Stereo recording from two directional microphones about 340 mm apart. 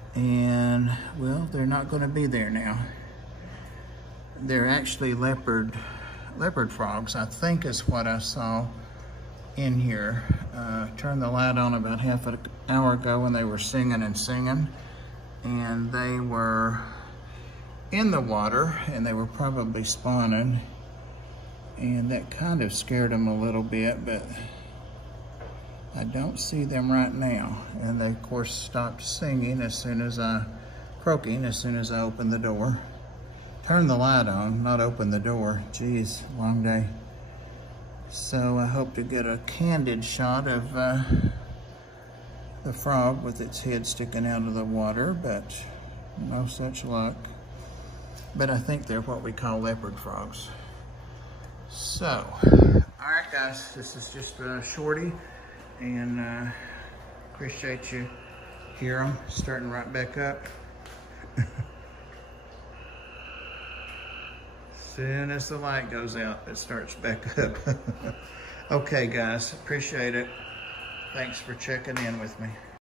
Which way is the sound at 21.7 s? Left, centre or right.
Right.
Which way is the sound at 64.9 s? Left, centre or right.
Centre.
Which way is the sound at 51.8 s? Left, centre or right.
Centre.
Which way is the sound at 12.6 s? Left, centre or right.
Centre.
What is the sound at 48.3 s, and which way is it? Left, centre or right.
A man's voice, centre.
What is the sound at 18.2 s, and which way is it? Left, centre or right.
Speech, centre.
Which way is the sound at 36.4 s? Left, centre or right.
Right.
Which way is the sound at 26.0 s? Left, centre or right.
Right.